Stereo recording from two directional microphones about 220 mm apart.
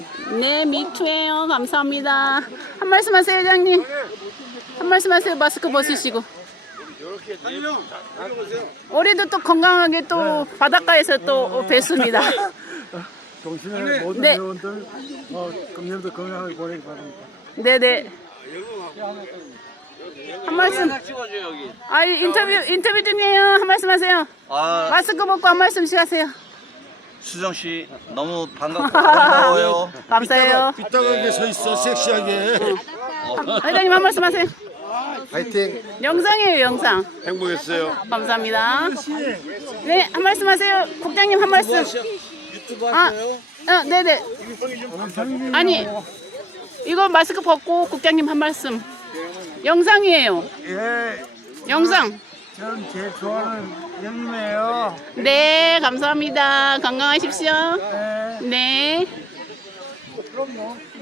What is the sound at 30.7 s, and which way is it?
Speech, 45° right (ahead or behind).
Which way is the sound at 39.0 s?
45° right (ahead or behind).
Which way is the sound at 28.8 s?
10° left (ahead or behind).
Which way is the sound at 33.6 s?
10° left (ahead or behind).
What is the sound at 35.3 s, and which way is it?
A man's voice, 15° left (ahead or behind).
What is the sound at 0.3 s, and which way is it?
A woman's voice, 20° left (ahead or behind).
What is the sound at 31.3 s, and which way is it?
A man's voice, 45° right (ahead or behind).